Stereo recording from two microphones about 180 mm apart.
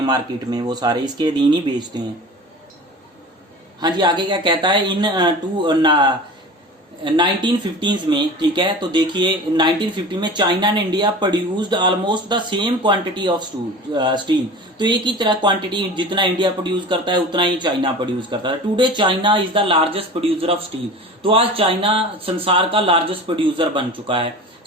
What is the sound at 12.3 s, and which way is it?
Speech, 25° right (ahead or behind).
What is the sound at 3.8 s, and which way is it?
Speech, 25° right (ahead or behind).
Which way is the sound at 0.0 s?
20° right (ahead or behind).